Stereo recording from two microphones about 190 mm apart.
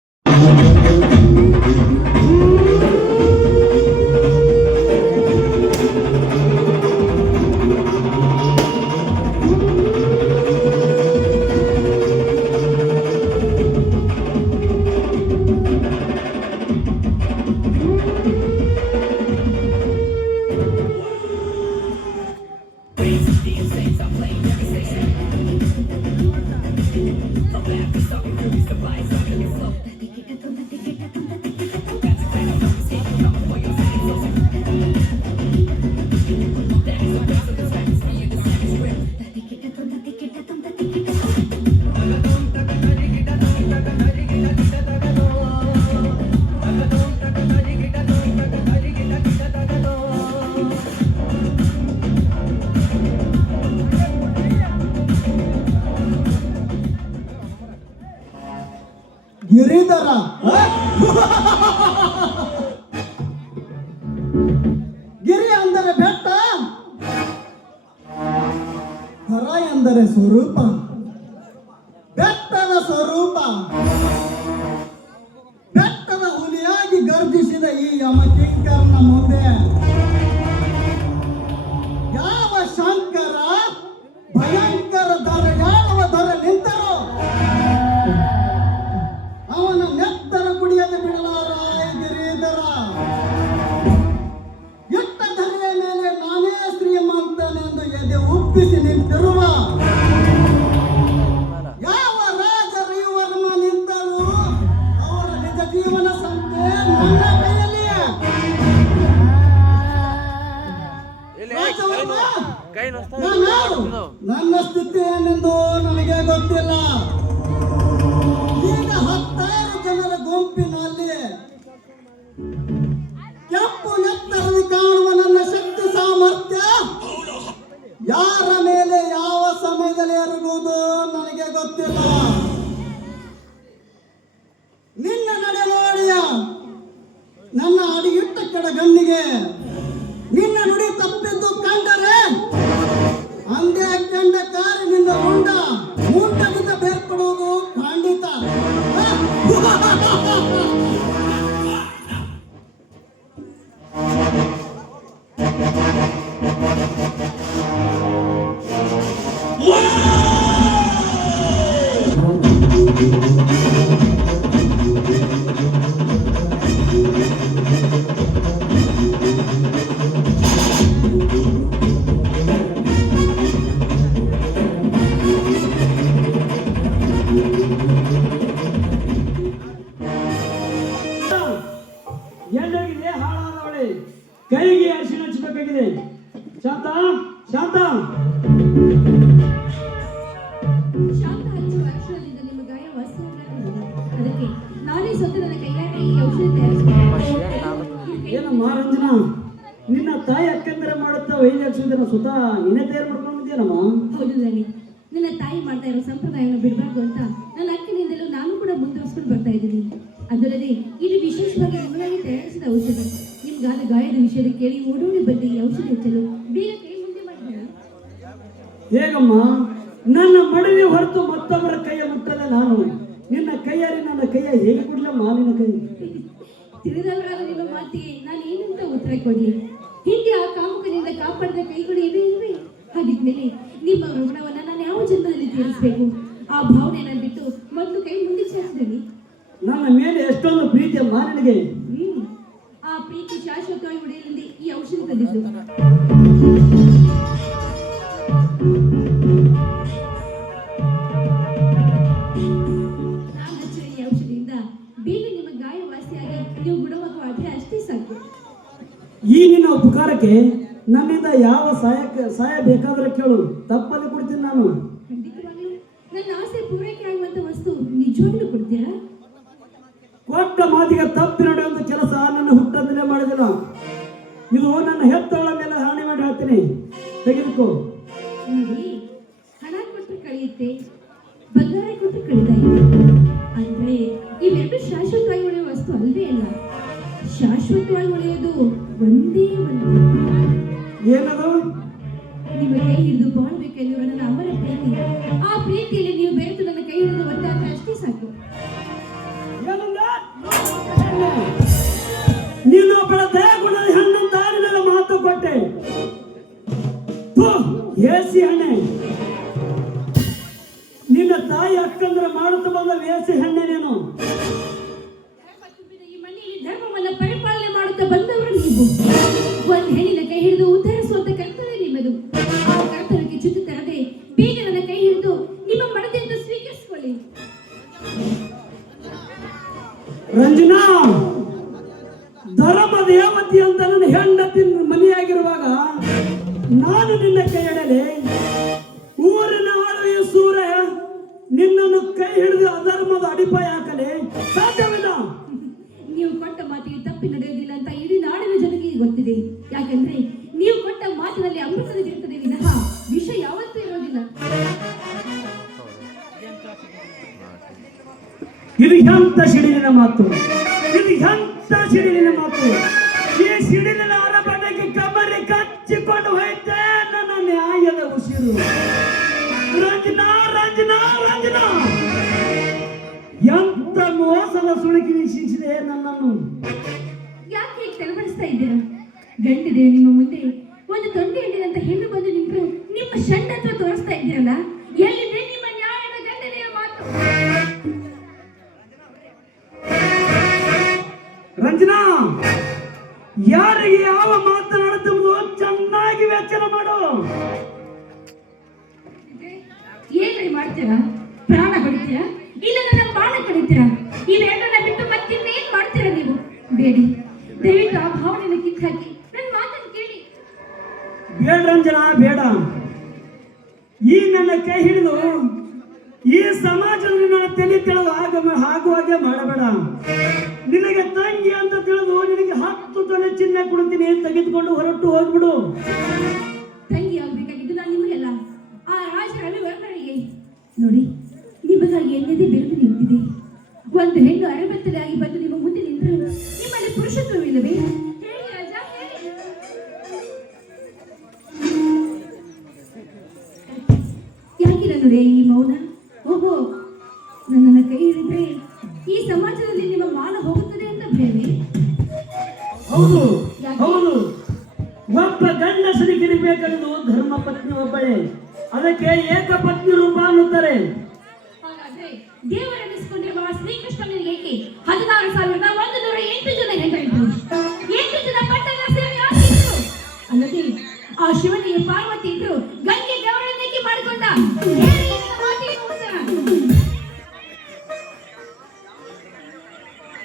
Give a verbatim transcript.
ಗಿರಿಧರ ಗಿರಿ ಅಂದರೆ ಬೆಟ್ಟ, ಧರ ಎಂದರೆ ಸ್ವರೂಪ. ಬೆಟ್ಟದ ಸ್ವರೂಪ ಬೆಟ್ಟದ ಹುಲಿಯಾಗಿ ಗರ್ಜಿಸಿದ ಈ ಯಮಕಿಂಕರನ ಮುಂದೆ ಯಾವ ಶಂಕರ ಭಯಂಕರ ದರ ಯಾವ ದರ ನಿಂತರು ಅವನ ನೆತ್ತರ ಕುಡಿಯದೆ ಬಿಡಲಾರ ಗಿರಿಧರ. ಎಟ್ಟ ಧರೆಯ ಮೇಲೆ ನಾನೇ ಶ್ರೀಮಂತನೆಂದು ಎದೆ ಒಪ್ಪಿಸಿ ನಿಂತಿರುವ ಯಾವ ರಾಜರು ಇವರನ್ನ ನಿಂತರು ಅವರ ನಿಜ ಜೀವನ ಸಂತೆ ನನ್ನ ಕೈಯಲ್ಲಿ. ನನ್ನ ಸ್ಥಿತಿ ಏನೆಂದು ನನಗೆ ಗೊತ್ತಿಲ್ಲ. ಈಗ ಹತ್ತಾರು ಜನರ ಗುಂಪಿನಲ್ಲಿ ಕೆಂಪು ನೆತ್ತರಲ್ಲಿ ಕಾಣುವ ನನ್ನ ಶಕ್ತಿ ಸಾಮರ್ಥ್ಯ ಯಾರ ಮೇಲೆ ಯಾವ ಸಮಯದಲ್ಲಿ ಎರಗುವುದು ನನಗೆ ಗೊತ್ತಿಲ್ಲ. ನಿನ್ನ ನಡೆ ನೋಡಿಯ ನನ್ನ ಅಡಿಗಿಟ್ಟ ಕೆಡಗಣ್ಣಿಗೆ ನಿನ್ನ ನುಡಿ ತಪ್ಪಿದ್ದು ಕಂಡರೆ ಅಂದೇ ಕಂಡ ಕಾರಿನಿಂದ ಮುಂಡ ಮುಂಡದಿಂದ ಬೇರ್ಪಡುವುದು ಖಂಡಿತ. ಕೈಗೆ ಅರಿಶಿನ ಹಚ್ಚಬೇಕಾಗಿದೆ. ಶಾಂತ ಶಾಂತ ಶಾಂತ ಹಚ್ಚುವ ಔಷಧದಿಂದ ನಿಮ್ಮ ಗಾಯ ವಾಸಿಯಾಗಲಿದೆ. ಅದಕ್ಕೆ ನಾನೇ ಸ್ವತಃ ನನ್ನ ಕೈಯಾರೆ ಈ ಔಷಧ ತಯಾರಿಸಿದೆ. ಏನಮ್ಮ ರಂಜನಾ, ನಿನ್ನ ತಾಯಿ ಅಕ್ಕಂದ್ರೆ ಮಾಡುತ್ತಾ ವೈದ್ಯ ಹಚ್ಚುವುದನ್ನು ಸ್ವತಃ ನೀನೇ ತಯಾರು ಮಾಡ್ಕೊಂಡು ಬಂದಿಯನಮ್ಮ? ಹೌದು ದಾನಿ, ನನ್ನ ತಾಯಿ ಮಾಡ್ತಾ ಇರೋ ಸಂಪ್ರದಾಯನ ಬಿಡಬಾರ್ದು ಅಂತ ನನ್ನ ಅಕ್ಕನಿಂದಲೂ ನಾನು ಕೂಡ ಮುಂದುವರಿಸ್ಕೊಂಡು ಬರ್ತಾ ಇದ್ದೀನಿ. ಅದಲ್ಲದೆ ಇದು ವಿಶೇಷವಾಗಿ ನಮ್ಮನಾಗಿ ತಯಾರಿಸಿದ ಔಷಧ. ನಿಮ್ಗಾದ ಗಾಯದ ವಿಷಯದ ಕೇಳಿ ಓಡೋಡಿ ಬಂದು ಈ ಔಷಧ ಹಚ್ಚಲು ಬೇಗ ಕೈ ಮುಂದೆ ಮಾಡಿದ್ದಾರೆ. ಹೇಗಮ್ಮ, ನನ್ನ ಮಡವಿ ಹೊರತು ಮತ್ತೊಬ್ಬರ ಕೈಯ ಮುಟ್ಟದ ನಾನು ನಿನ್ನ ಕೈಯಾರಿ ನನ್ನ ಕೈಯ ಹೇಗೆ ಕೊಡ್ಲಮ್ಮ? ನಿನ್ನ ಕೈ ತಿಳಿದವರಾದ ನಿಮ್ಮ ಮಾತಿಗೆ ನಾನು ಏನಂತ ಉತ್ತರ ಕೊಡ್ಲಿ? ಹಿಂದೆ ಆ ಕಾಮುಕನಿಂದ ಕಾಪಾಡಿದ ಕೈಗಳು ಇವೆ ಇಲ್ವೇ? ಹಾಗಿದ್ಮೇಲೆ ನಿಮ್ಮ ಋಣವನ್ನ ನಾನು ಯಾವ ಜನ್ಮದಲ್ಲಿ ತೀರಿಸಬೇಕು? ಆ ಭಾವನೆಯನ್ನ ಬಿಟ್ಟು ಮೊದಲು ಕೈ ಮುಂದೆ ಚಾಚಿದ್ದೀನಿ. ನನ್ನ ಮೇಲೆ ಎಷ್ಟೊಂದು ಪ್ರೀತಿಯ ಮಾರನಿಗೆ ಹ್ಮ್ ಆ ಪ್ರೀತಿ ಶಾಶ್ವತವಾಗಿ ಉಳಿಯಲೆಂದೇ ಈ ಔಷಧ ತಂದಿದ್ದು. ನಾನು ಹಚ್ಚಿದ ಈ ಔಷಧಿಯಿಂದ ಬೇಗ ನಿಮ್ಮ ಗಾಯ ವಾಸಿಯಾಗಿ ನೀವು ಗುಣಮುಖವಾದ್ರೆ ಅಷ್ಟೇ ಸಾಕು. ಈ ನಿನ್ನ ಉಪಕಾರಕ್ಕೆ ನನ್ನಿಂದ ಯಾವ ಸಹಾಯಕ್ಕೆ ಸಹಾಯ ಬೇಕಾದ್ರೆ ಕೇಳು, ತಪ್ಪಲ್ಲಿ ಕೊಡ್ತೀನಿ ನಾನು. ನನ್ನ ಆಸೆ ಪೂರೈಕೆ ಆಗುವಂತ ವಸ್ತು ನಿಜವಾಗ್ಲೂ ಕೊಡ್ತೀರಾ? ಕೊಟ್ಟ ಮಾತಿಗೆ ತಪ್ಪಿ ನಡೆಯುವಂತ ಕೆಲಸ ನನ್ನ ಹುಟ್ಟಂದಲೇ ಮಾಡಿದಿಲ್ಲ. ಇದು ನನ್ನ ಹೆತ್ತವಳ ಮೇಲೆ ಹಾನಿ ಮಾಡಿ ಹೇಳ್ತೀನಿ, ತೆಗೆದುಕೋ. ಹಣ ಕೊಟ್ಟು ಕಳೆಯುತ್ತೆ, ಬಂಗಾರ ಕೊಟ್ಟು ಕಳೆದಾಯಿತು. ಅಂದ್ರೆ ಇವೆರಡು ಶಾಶ್ವತವಾಗಿ ಉಳಿಯುವ ವಸ್ತು ಅಲ್ಲವೇ ಅಲ್ಲ. ಶಾಶ್ವತವಾಗಿ ಉಳಿಯೋದು ಒಂದೇ ಒಂದು. ಏನದು? ನಿಮ್ಮ ಕೈ ಹಿಡಿದು ಬಾಳ್ಬೇಕೆನ್ನುವ ನನ್ನ ಅಮರ ಪ್ರೀತಿ. ಆ ಪ್ರೀತಿಯಲ್ಲಿ ನೀವು ಬೆರೆತು ನನ್ನ ಕೈ ಹಿಡಿದು ಒದ್ದಾದ್ರೆ ಅಷ್ಟೇ ಸಾಕು. ನೀನು ಒಬ್ಬಳ ದಯಗುಣದ ಹೆಣ್ಣಂತ ನಿನಗೆ ಮಾತು ಕೊಟ್ಟೆ. ಏಸಿ ಹಣ್ಣೆ, ನಿನ್ನ ತಾಯಿ ಅಕ್ಕಂದ್ರ ಮಾಡುತ್ತಾ ಬಂದ ವೇಸಿ ಹಣ್ಣೆ ನೀನು. ಈ ಮನೆಯಲ್ಲಿ ಧರ್ಮವನ್ನ ಪರಿಪಾಲನೆ ಮಾಡುತ್ತಾ ಬಂದವರು ನೀವು. ಒಂದು ಹೆಣ್ಣಿನ ಕೈ ಹಿಡಿದು ಉದ್ಧರಿಸುವಂತ ಕರ್ತವ್ಯ ನಿಮ್ಮದು. ಆ ಕರ್ತವ್ಯಕ್ಕೆ ಚ್ಯುತಿ ತರದೆ ಬೇಗ ನನ್ನ ಕೈ ಹಿಡಿದು ನಿಮ್ಮ ಮಡದಿಯಿಂದ ಸ್ವೀಕರಿಸಿಕೊಳ್ಳಿ. ರಂಜನಾ, ಧರ್ಮ ದೇವತಿ ಅಂತ ನನ್ನ ಹೆಂಡತಿ ಮನೆಯಾಗಿರುವಾಗ ನಾನು ನಿನ್ನ ಕೈ ಹಿಡಲೆ? ಊರಿನ ಆಳುವ ಸೂರ್ಯ ನಿನ್ನನ್ನು ಕೈ ಹಿಡಿದು ಅಧರ್ಮದ ಅಡಿಪಾಯ ಹಾಕಲೆ? ಸಾಧ್ಯವಿಲ್ಲ. ನೀವು ಕೊಟ್ಟ ಮಾತಿಗೆ ತಪ್ಪಿ ನಡೆಯುವುದಿಲ್ಲ ಅಂತ ಇಡೀ ನಾಡಿನ ಜನರಿಗೆ ಗೊತ್ತಿದೆ. ಯಾಕಂದ್ರೆ ನೀವು ಕೊಟ್ಟ ಮಾತಿನಲ್ಲಿ ಅಮೃತದ ಇರುತ್ತದೆ ವಿನಃ ವಿಷ ಯಾವತ್ತೂ ಇರೋದಿಲ್ಲ. ಇದು ಎಂತ ಸಿಡಿಲಿನ ಮಾತು, ಇದು ಎಂತ ಸಿಡಿಲಿನ ಮಾತು. ಈ ಸಿಡಿಲಿನ ಅರಬಣೆಗೆ ಕಮರಿ ಕಚ್ಚಿಕೊಂಡು ಹೋಯ್ತೆ ನನ್ನ ನ್ಯಾಯದ ಉಸಿರು. ರಂಜನಾ, ರಂಜನಾ, ರಂಜನಾ, ಎಂತ ಮೋಸದ ಸುಳಿಕೆ ವೀಕ್ಷಿಸಿದೆ ನನ್ನನ್ನು. ಯಾಕೆ ತಲೆಬಡಿಸ್ತಾ ಇದ್ದೀರಾ? ಗಂಡಿದೆ ನಿಮ್ಮ ಮುಂದೆ ಒಂದು ತೊಂಡೆ ಹೆಣ್ಣಿನಂತ ಹೆಣ್ಣು ಬಂದು ನಿಂತರು ನಿಮ್ಮ ಷಂಡತ್ವ ತೋರಿಸ್ತಾ ಇದ್ದೀರಲ್ಲ. ಎಲ್ಲಿದೆ ನಿಮ್ಮ ನ್ಯಾಯದ ಗಂಡನೆಯ ಮಾತು? ರಂಜನಾ, ಯಾರಿಗೆ ಯಾವ ಮಾತನಾಡುತ್ತಿರುವುದು ಚೆನ್ನಾಗಿ ವ್ಯಾಖ್ಯಾನ ಮಾಡು. ಏನ್ರಿ ಮಾಡ್ತೀರಾ? ಪ್ರಾಣ ಹೊಡಿತೀರಾ? ಇಲ್ಲ ನನ್ನ ಪ್ರಾಣ ಕಡಿತೀರಾ? ಇವೆರಡನ್ನ ಬಿಟ್ಟು ಮತ್ತಿನ್ನೇನ್ ಮಾಡ್ತೀರಾ ನೀವು? ಬೇಡಿ, ದಯವಿಟ್ಟು ಆ ಭಾವನೆಯನ್ನು ಕಿತ್ತು ಹಾಕಿ ನನ್ನ ಮಾತನ್ನು ಕೇಳಿ. ಬೇಡ ರಂಜನಾ, ಬೇಡ. ಈ ನನ್ನ ಕೈ ಹಿಡಿದು ಈ ಸಮಾಜದಲ್ಲಿ ನನ್ನ ತಲೆ ತಿಳಿದು ಆಗ ಆಗುವಾಗೆ ಮಾಡಬೇಡ. ನಿನಗೆ ತಂಗಿ ಅಂತ ತಿಳಿದು ನಿನಗೆ ಹತ್ತು ತೊಲೆ ಚಿನ್ನ ಕೊಡ್ತೀನಿ, ತೆಗೆದುಕೊಂಡು ಹೊರಟು ಹೋಗ್ಬಿಡು. ತಂಗಿ ಆಗ್ಬೇಕಾಗಿದ್ದು ನಾನು ನಿಮಗೆಲ್ಲ, ಆ ರಾಜ ರವಿವರ್ಮನಿಗೆ. ನೋಡಿ, ನಿಮಗಾಗಿ ಎನ್ನದೇ ಬೆಳೆದು ನಿಂತಿದೆ. ಒಂದು ಹೆಣ್ಣು ಅರಬತ್ತಲಾಗಿ ಬಂದು ನಿಮ್ಮ ಮುಂದೆ ನಿಂತರು ನಿಮ್ಮಲ್ಲಿ ಪುರುಷತ್ವವಿಲ್ಲವೇ? ಹೇಳಿ ರಾಜ, ಹೇಳಿ. ಯಾಕಿಲ್ಲ ನೋಡಿ ಈ ಮೌನ? ಓಹೋ, ನನ್ನನ್ನು ಕೈ ಹಿಡಿದ್ರೆ ಈ ಸಮಾಜದಲ್ಲಿ ನಿಮ್ಮ ಮಾನ ಹೋಗುತ್ತದೆ ಅಂತ ಭಯವೇ? ಹೌದು, ಹೌದು. ಒಬ್ಬ ಗಂಡಸರಿಗಿರಬೇಕೆಂದು ಧರ್ಮ ಪತ್ನಿ ಒಬ್ಬಳೇ, ಅದಕ್ಕೆ ಏಕಪತ್ನಿ ರೂಪ ಅನ್ನುತ್ತಾರೆ. ಹಾಗಾದ್ರೆ ದೇವರೆನಿಸಿಕೊಂಡಿರುವ ಶ್ರೀಕೃಷ್ಣನಿಗೆ ಏಕೆ ಹದಿನಾರು ಸಾವಿರದ ಒಂದು ನೂರ ಎಂಟು ಜನ ಹೆಂಗರಿದ್ರು? ಎಂಟು ಜನ ಪಟ್ಟಣ ಸೇವೆ ಆಗಿದ್ರು. ಅಲ್ಲದೆ ಆ ಶಿವನಿಗೆ ಪಾರ್ವತಿ ಇದ್ರು, ಗಂಗೆ ಗೌರವನೇಕೆ ಮಾಡಿಕೊಂಡ?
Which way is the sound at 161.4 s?
35° left (ahead or behind).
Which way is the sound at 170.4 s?
35° left (ahead or behind).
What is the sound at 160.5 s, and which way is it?
Fire engine, 35° left (ahead or behind).